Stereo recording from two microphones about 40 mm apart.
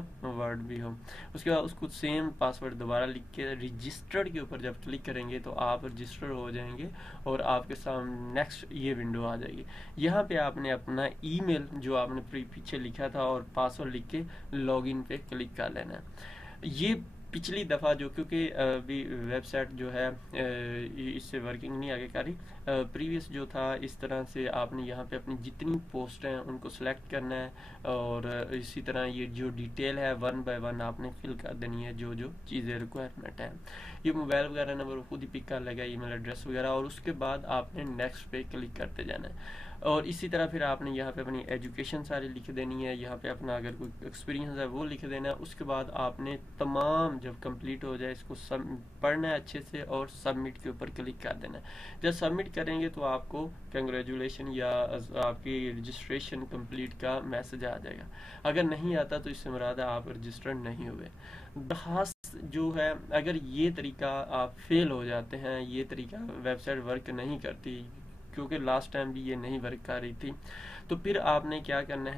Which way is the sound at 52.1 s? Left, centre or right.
Centre.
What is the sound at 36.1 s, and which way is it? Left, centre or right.
Speech, centre.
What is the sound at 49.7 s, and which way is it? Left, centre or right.
Speech, centre.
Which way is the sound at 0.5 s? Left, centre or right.
Centre.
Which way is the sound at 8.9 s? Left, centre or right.
Centre.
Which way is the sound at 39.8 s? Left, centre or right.
Centre.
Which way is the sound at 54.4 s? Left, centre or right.
Centre.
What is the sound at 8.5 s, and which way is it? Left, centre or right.
Speech, centre.